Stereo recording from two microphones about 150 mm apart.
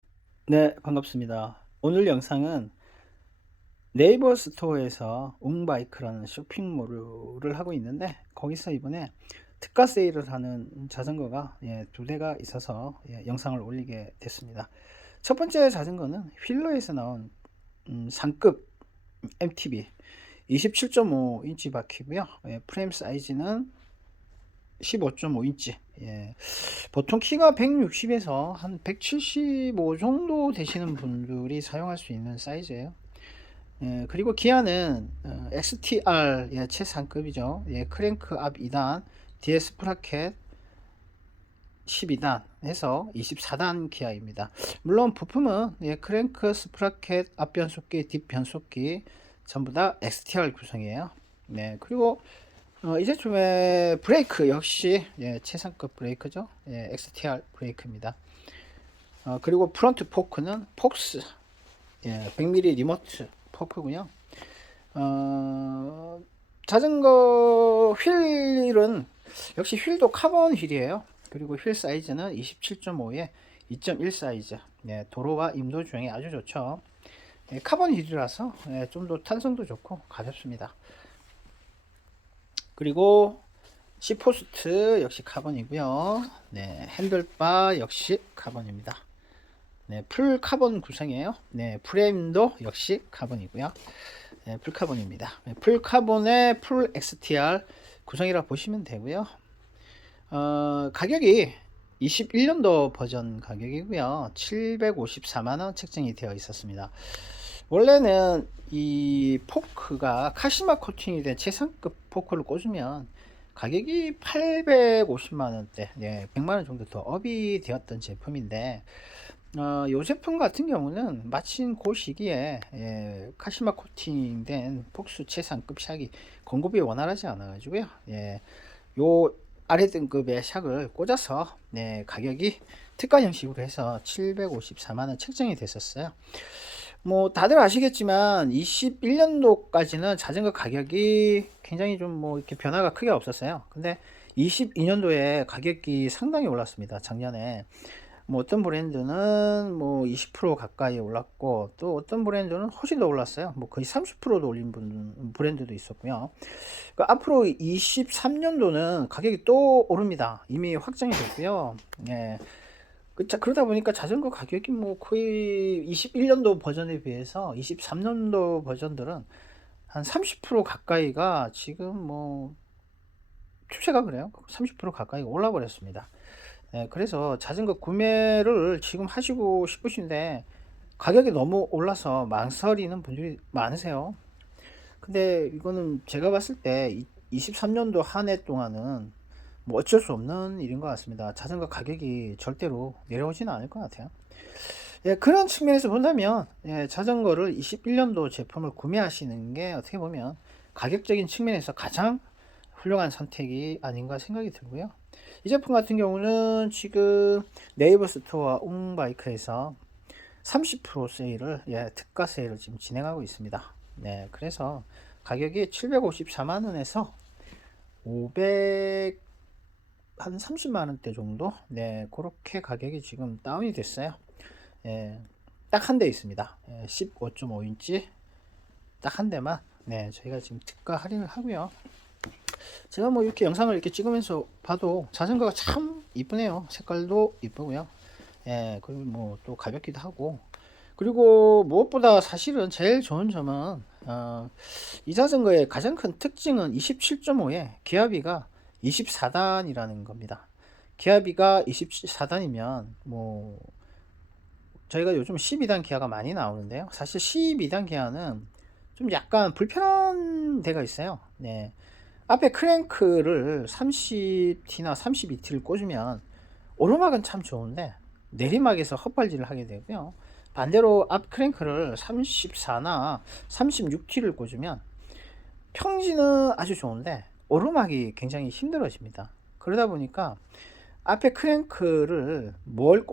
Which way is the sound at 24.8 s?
10° right (ahead or behind).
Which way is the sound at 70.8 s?
5° right (ahead or behind).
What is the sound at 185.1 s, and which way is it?
Speech, 15° right (ahead or behind).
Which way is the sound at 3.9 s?
10° right (ahead or behind).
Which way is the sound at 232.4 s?
10° right (ahead or behind).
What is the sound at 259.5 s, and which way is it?
Speech, 15° right (ahead or behind).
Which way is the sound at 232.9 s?
10° right (ahead or behind).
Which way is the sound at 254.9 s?
15° right (ahead or behind).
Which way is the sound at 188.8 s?
15° right (ahead or behind).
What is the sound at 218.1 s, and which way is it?
Speech, 15° right (ahead or behind).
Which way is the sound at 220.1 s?
15° right (ahead or behind).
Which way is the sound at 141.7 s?
10° right (ahead or behind).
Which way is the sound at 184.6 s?
15° right (ahead or behind).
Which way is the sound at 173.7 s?
10° right (ahead or behind).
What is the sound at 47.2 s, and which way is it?
Speech, 10° right (ahead or behind).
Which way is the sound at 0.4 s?
15° right (ahead or behind).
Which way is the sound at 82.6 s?
5° right (ahead or behind).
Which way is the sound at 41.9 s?
15° right (ahead or behind).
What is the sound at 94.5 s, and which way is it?
Speech, 5° right (ahead or behind).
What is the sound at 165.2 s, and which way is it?
Speech, 10° right (ahead or behind).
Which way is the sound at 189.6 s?
15° right (ahead or behind).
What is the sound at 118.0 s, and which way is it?
Speech, 5° right (ahead or behind).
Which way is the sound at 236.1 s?
Centre (ahead or behind).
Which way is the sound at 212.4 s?
15° right (ahead or behind).